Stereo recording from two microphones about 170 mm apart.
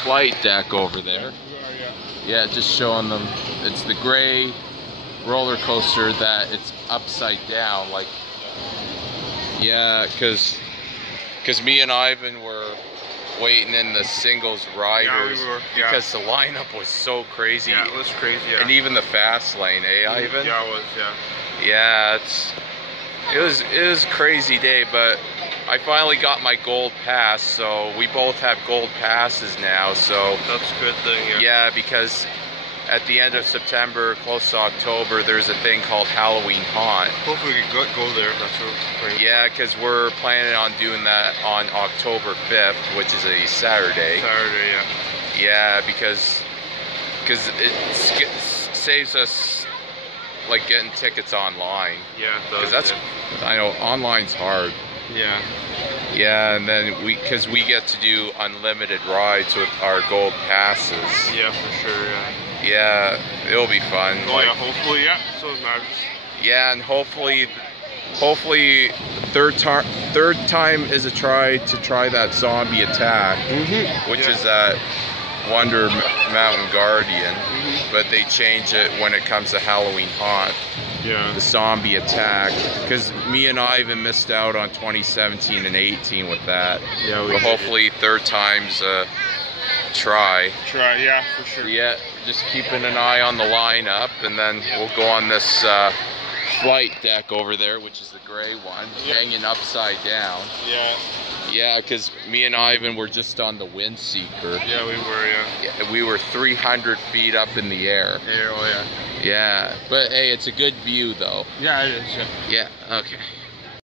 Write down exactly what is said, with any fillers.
flight deck over there. Yeah, just showing them. It's the gray roller coaster that it's upside down. Like, yeah, because because me and Ivan were waiting in the singles riders yeah, we were, yeah. because the lineup was so crazy. Yeah, it was crazy. Yeah. And even the fast lane, eh, Ivan? Yeah, it was. Yeah. Yeah, it's it was it was a crazy day, but I finally got my gold pass, so we both have gold passes now. So that's a good thing. Yeah. Yeah, because at the end of September, close to October, there's a thing called Halloween Haunt. Hopefully we can go there. That's what we're praying. Yeah, because we're planning on doing that on October fifth, which is a Saturday. Saturday, yeah. Yeah, because because it saves us like getting tickets online. Yeah, it does. Because that's yeah. I know online's hard. Yeah. Yeah, and then we, because we get to do unlimited rides with our gold passes. Yeah, for sure, yeah. Yeah, it'll be fun. Oh, like, yeah, hopefully, yeah, so it matters. Yeah, and hopefully, hopefully, third time, third time is a try to try that zombie attack, mm-hmm. which yeah. is that Wonder Mountain Guardian, mm-hmm. but they change it when it comes to Halloween Haunt. Yeah. The zombie attack, because me and Ivan missed out on twenty seventeen and eighteen with that. Yeah, we but hopefully it. third time's a try. Try, yeah, for sure. Yeah, just keeping an eye on the lineup, and then we'll go on this uh, flight deck over there, which is the gray one, yep. hanging upside down. Yeah. Yeah, because me and Ivan were just on the Windseeker. Yeah, we were, yeah. yeah. We were three hundred feet up in the air. Yeah, oh yeah. Yeah, but hey, it's a good view though. Yeah, it is, yeah. Yeah, okay.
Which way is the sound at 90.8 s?
50° left (ahead or behind).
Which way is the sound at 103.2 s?
20° right (ahead or behind).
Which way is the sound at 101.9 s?
15° left (ahead or behind).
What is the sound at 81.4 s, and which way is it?
Speech, 15° right (ahead or behind).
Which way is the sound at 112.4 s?
5° right (ahead or behind).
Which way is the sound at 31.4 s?
15° right (ahead or behind).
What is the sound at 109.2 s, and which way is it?
Speech, 10° right (ahead or behind).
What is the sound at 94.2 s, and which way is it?
Speech, 10° left (ahead or behind).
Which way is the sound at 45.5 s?
15° right (ahead or behind).